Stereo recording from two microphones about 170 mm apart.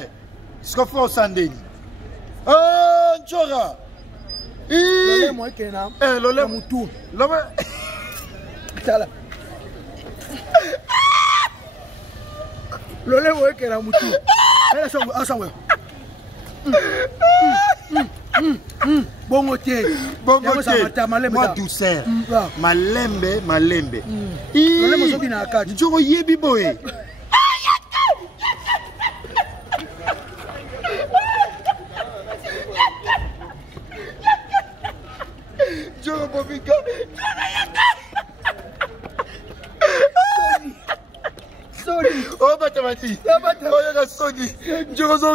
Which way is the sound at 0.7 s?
20° left (ahead or behind).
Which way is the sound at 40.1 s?
20° left (ahead or behind).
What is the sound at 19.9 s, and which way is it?
A man's voice, 25° left (ahead or behind).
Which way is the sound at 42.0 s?
5° left (ahead or behind).